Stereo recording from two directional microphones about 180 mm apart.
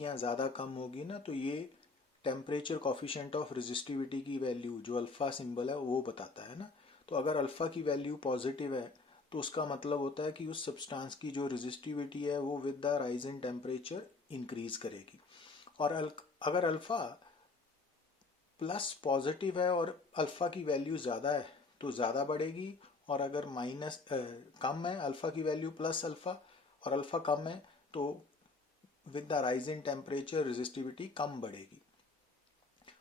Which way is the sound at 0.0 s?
30° left (ahead or behind).